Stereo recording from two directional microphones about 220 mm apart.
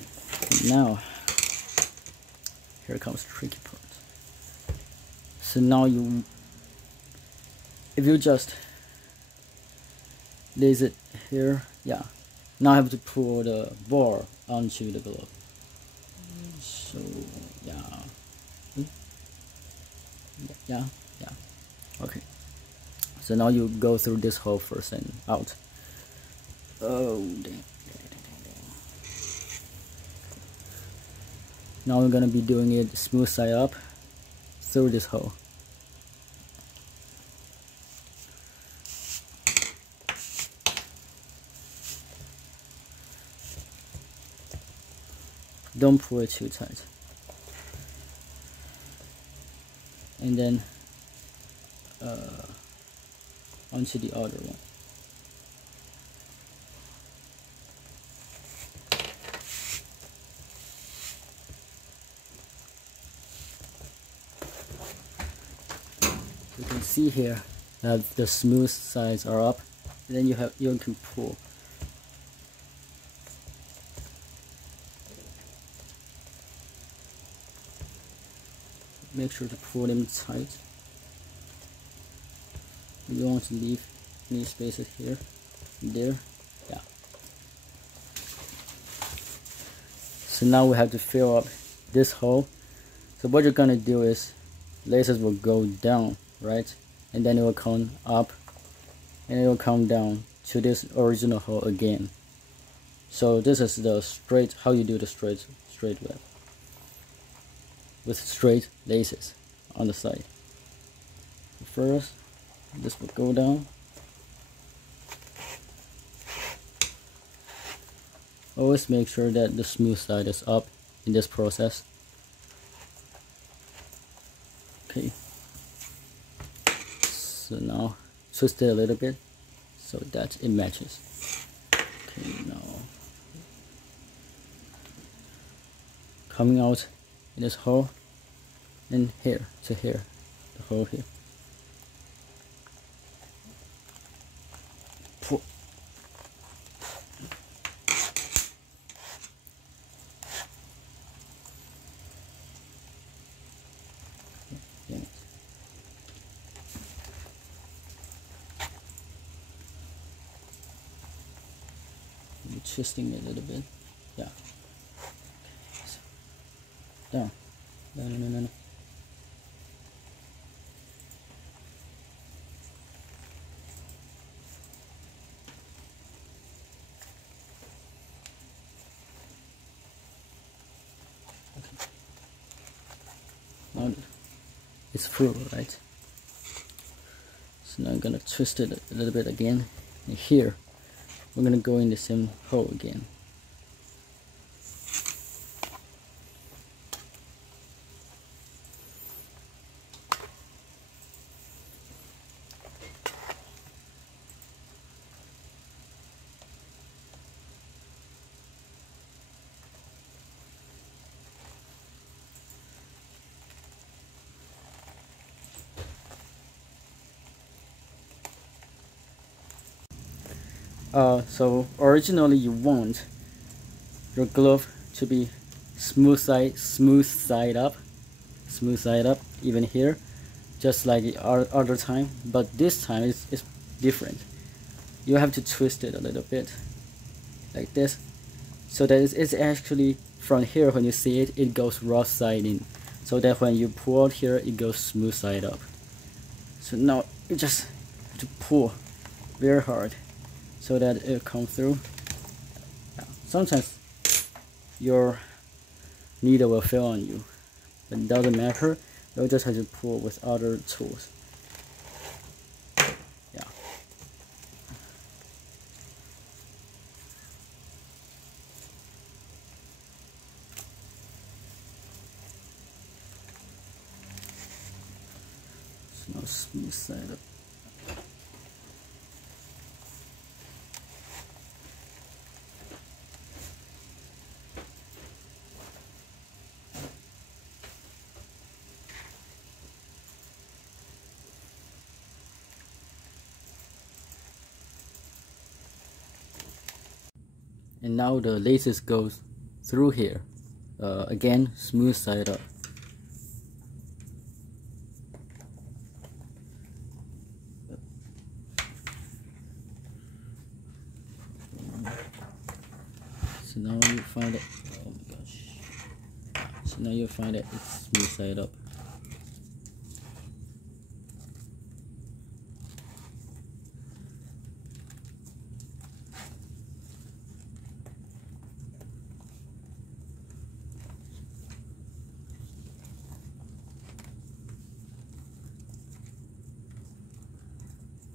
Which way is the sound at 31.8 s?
10° left (ahead or behind).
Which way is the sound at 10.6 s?
Centre (ahead or behind).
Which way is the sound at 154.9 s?
35° left (ahead or behind).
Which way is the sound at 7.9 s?
20° left (ahead or behind).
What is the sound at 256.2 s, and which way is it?
Speech, 10° left (ahead or behind).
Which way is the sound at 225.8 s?
Centre (ahead or behind).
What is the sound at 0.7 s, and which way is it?
Speech, 30° left (ahead or behind).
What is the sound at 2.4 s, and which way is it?
Typing, centre (ahead or behind).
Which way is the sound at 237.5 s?
Centre (ahead or behind).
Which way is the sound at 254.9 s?
Centre (ahead or behind).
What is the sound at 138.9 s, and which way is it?
Speech, 15° left (ahead or behind).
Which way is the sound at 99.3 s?
10° left (ahead or behind).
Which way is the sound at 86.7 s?
20° left (ahead or behind).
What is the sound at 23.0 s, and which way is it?
Speech, 10° left (ahead or behind).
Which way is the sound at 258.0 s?
5° left (ahead or behind).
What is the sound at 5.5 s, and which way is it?
Speech, 5° left (ahead or behind).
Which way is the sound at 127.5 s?
15° left (ahead or behind).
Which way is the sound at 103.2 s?
20° left (ahead or behind).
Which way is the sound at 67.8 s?
15° left (ahead or behind).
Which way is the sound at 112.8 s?
30° left (ahead or behind).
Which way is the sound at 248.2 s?
Centre (ahead or behind).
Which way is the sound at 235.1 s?
5° left (ahead or behind).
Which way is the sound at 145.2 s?
35° left (ahead or behind).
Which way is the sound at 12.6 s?
10° left (ahead or behind).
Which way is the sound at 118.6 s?
35° left (ahead or behind).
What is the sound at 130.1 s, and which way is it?
Speech, 25° left (ahead or behind).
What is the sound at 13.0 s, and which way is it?
Speech, 30° left (ahead or behind).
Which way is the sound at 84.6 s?
20° left (ahead or behind).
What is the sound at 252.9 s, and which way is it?
Dog, 20° left (ahead or behind).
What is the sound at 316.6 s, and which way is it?
Speech, 30° left (ahead or behind).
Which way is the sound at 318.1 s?
30° left (ahead or behind).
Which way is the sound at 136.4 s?
30° left (ahead or behind).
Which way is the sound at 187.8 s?
20° left (ahead or behind).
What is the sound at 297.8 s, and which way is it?
Speech, 15° left (ahead or behind).